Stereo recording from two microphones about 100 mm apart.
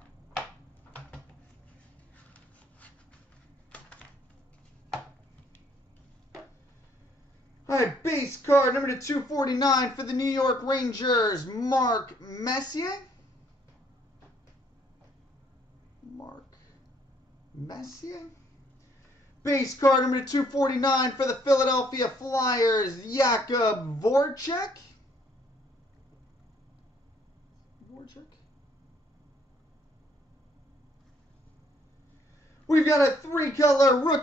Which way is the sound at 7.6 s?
30° left (ahead or behind).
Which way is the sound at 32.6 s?
35° left (ahead or behind).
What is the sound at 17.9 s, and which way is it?
Speech, 35° left (ahead or behind).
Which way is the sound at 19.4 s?
30° left (ahead or behind).